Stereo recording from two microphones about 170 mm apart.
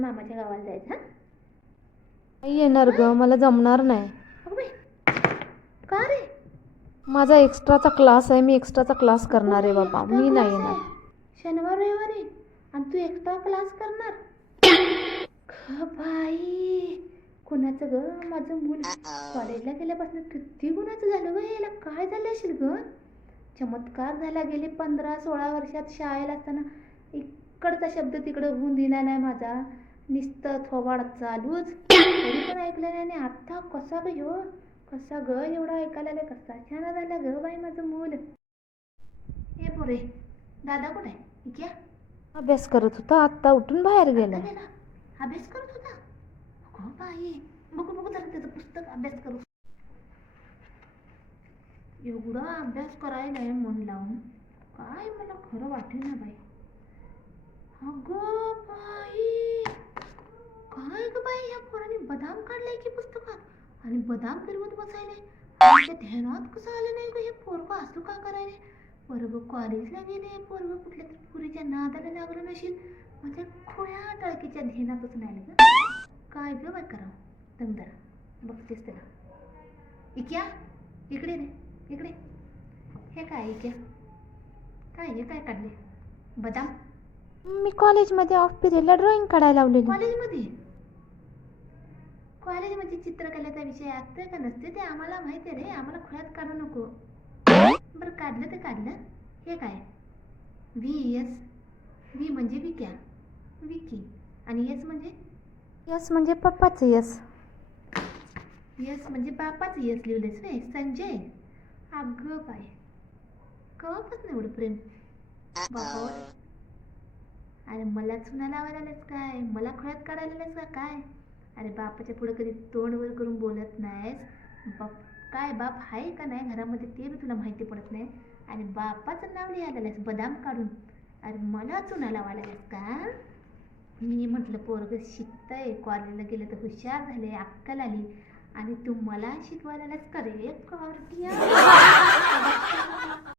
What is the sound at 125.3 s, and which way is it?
A woman's voice, 15° right (ahead or behind).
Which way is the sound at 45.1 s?
10° right (ahead or behind).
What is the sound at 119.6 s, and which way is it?
A woman's voice, 10° right (ahead or behind).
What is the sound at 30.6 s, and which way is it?
A woman's voice, centre (ahead or behind).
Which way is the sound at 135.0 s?
15° right (ahead or behind).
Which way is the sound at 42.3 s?
35° left (ahead or behind).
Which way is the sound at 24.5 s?
Centre (ahead or behind).